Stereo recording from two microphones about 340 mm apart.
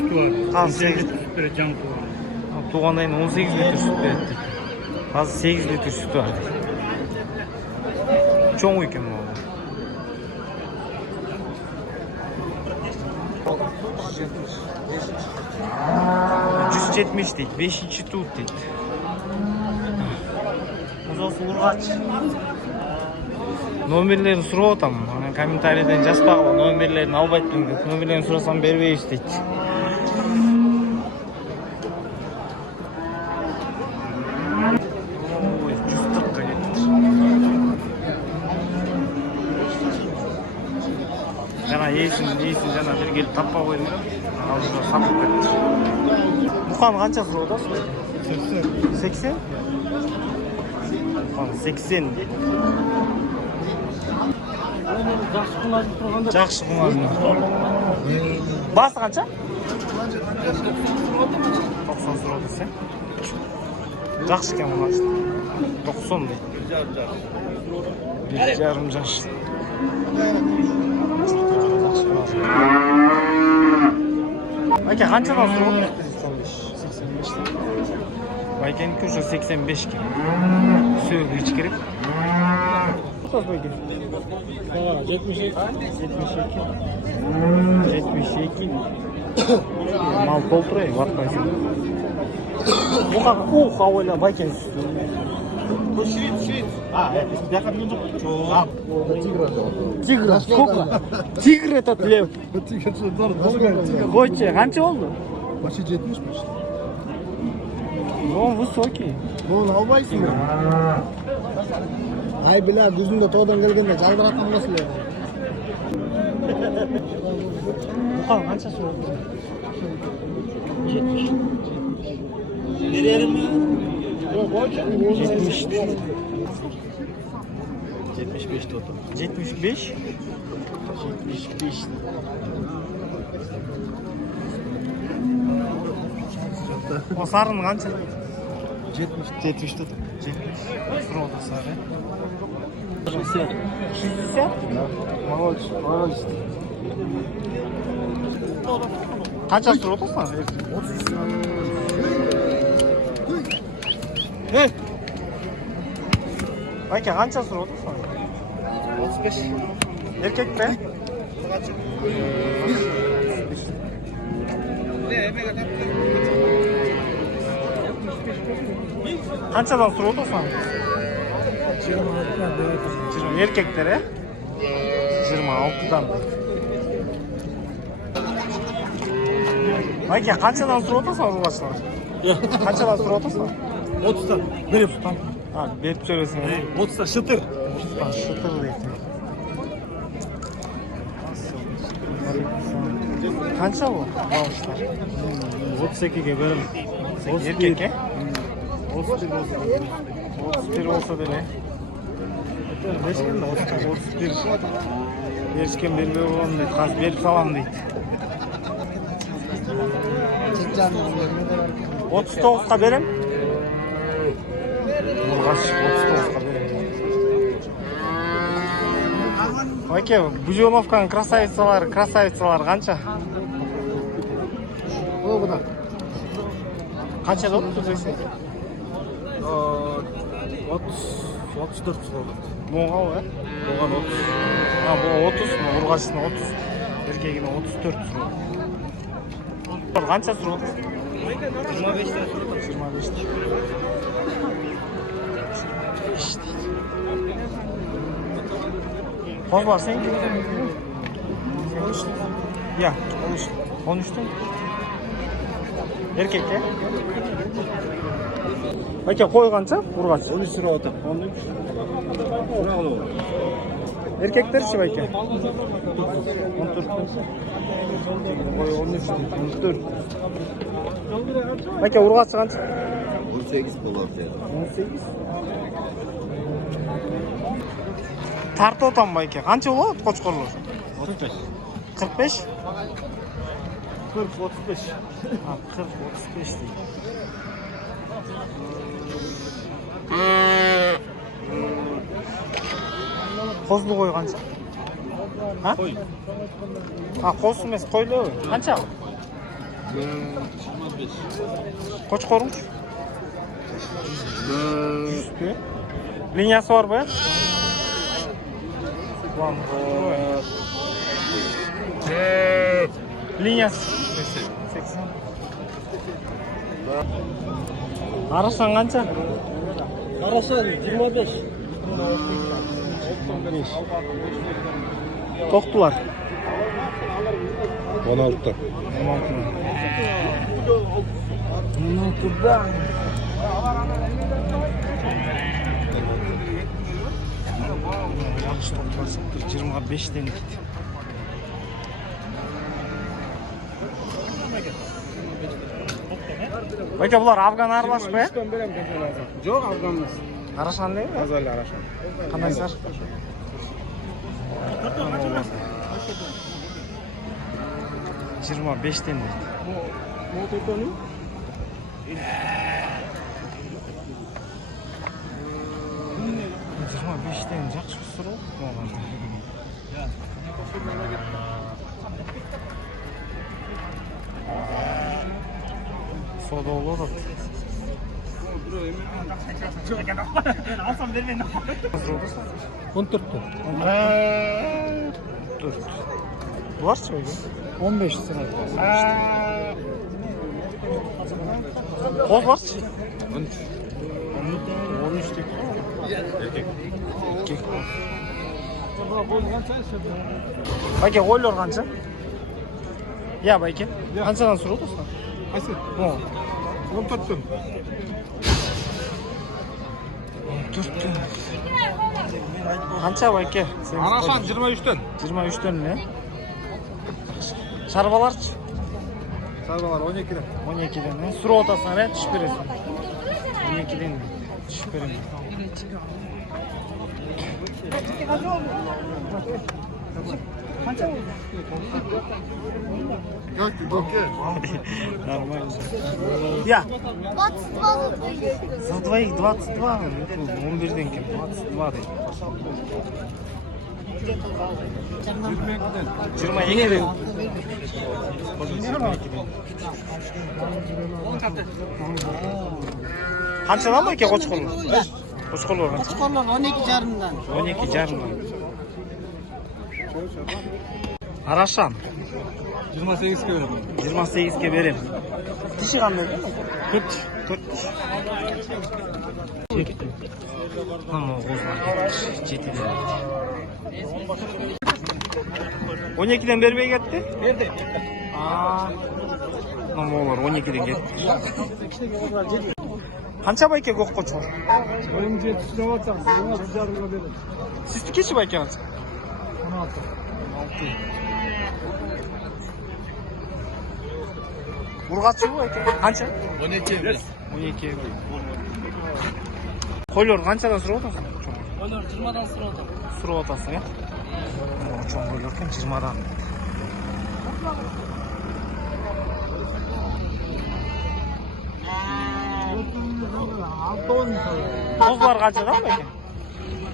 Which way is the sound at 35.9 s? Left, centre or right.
Centre.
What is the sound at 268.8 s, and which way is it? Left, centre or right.
Speech, centre.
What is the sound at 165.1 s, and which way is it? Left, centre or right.
Speech, right.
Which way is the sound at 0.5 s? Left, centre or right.
Centre.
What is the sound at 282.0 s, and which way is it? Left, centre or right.
Speech, centre.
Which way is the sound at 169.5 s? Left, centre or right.
Centre.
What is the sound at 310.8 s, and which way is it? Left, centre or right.
Sheep, centre.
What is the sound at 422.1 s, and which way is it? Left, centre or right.
Speech, centre.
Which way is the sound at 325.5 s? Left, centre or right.
Centre.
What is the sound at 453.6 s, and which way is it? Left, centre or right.
Speech, centre.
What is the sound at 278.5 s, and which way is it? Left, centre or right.
Speech, centre.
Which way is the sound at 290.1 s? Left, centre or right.
Centre.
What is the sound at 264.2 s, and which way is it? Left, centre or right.
Speech, centre.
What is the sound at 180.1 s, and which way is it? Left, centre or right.
Speech, centre.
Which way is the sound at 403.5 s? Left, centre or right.
Centre.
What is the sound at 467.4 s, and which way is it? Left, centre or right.
Speech, centre.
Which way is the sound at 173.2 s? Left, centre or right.
Centre.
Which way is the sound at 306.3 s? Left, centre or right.
Centre.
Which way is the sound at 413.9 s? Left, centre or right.
Centre.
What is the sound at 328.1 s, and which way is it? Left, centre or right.
Speech, centre.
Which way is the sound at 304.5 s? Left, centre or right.
Centre.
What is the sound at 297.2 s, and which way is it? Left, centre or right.
Speech, centre.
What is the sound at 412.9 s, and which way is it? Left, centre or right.
Speech, centre.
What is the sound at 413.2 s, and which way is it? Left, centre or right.
Speech, centre.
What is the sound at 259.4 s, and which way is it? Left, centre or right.
A man's voice, centre.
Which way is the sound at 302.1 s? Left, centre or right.
Centre.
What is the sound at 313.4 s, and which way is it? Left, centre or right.
A man's voice, centre.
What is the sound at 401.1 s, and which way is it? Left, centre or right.
Speech, centre.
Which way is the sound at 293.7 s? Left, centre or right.
Centre.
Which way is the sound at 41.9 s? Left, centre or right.
Right.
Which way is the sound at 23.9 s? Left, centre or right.
Centre.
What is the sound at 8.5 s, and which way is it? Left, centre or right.
Speech, centre.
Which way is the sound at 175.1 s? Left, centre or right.
Right.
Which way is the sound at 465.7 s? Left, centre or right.
Centre.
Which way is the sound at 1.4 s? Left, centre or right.
Right.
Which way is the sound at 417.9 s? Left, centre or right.
Centre.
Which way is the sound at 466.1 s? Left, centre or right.
Right.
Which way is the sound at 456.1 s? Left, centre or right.
Centre.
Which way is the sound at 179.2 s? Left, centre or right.
Right.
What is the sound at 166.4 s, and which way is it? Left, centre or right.
Music, right.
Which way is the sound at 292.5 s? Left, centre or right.
Right.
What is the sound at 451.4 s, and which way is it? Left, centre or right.
Speech, right.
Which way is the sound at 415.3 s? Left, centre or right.
Centre.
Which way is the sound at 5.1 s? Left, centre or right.
Centre.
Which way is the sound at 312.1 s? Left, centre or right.
Centre.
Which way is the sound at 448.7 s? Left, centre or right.
Centre.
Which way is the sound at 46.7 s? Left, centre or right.
Centre.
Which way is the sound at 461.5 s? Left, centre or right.
Centre.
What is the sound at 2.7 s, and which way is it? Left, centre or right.
A man's voice, centre.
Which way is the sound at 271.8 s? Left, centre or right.
Centre.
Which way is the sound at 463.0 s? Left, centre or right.
Right.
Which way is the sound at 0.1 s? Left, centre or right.
Right.